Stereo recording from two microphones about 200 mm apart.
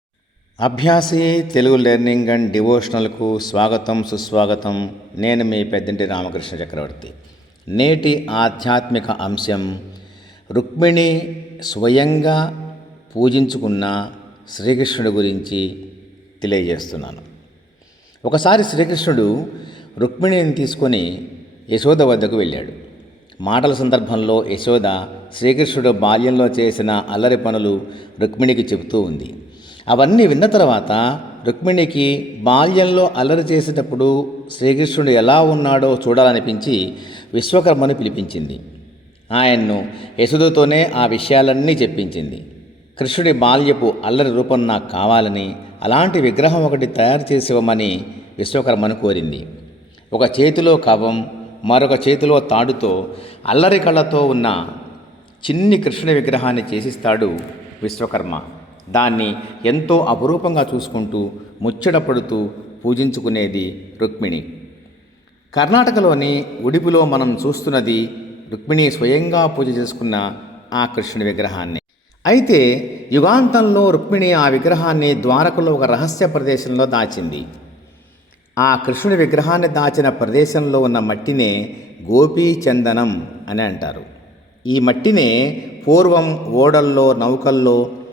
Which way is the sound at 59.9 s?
25° left (ahead or behind).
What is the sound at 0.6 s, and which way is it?
A man's voice, 25° left (ahead or behind).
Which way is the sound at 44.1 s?
30° left (ahead or behind).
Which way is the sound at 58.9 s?
5° left (ahead or behind).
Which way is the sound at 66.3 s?
15° left (ahead or behind).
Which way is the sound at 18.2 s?
25° left (ahead or behind).